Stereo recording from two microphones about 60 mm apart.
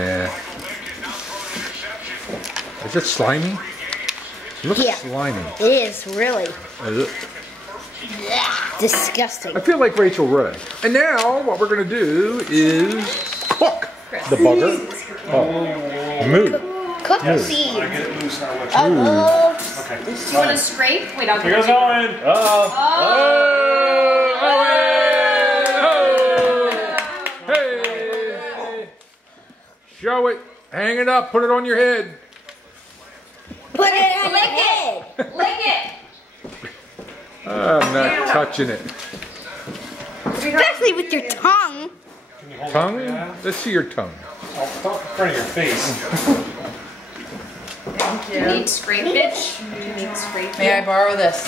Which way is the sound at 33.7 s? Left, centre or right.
Left.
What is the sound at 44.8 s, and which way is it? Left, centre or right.
Speech, centre.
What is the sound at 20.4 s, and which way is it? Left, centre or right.
Speech, right.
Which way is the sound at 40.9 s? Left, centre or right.
Left.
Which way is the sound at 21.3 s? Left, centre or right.
Centre.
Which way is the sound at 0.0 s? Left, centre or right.
Centre.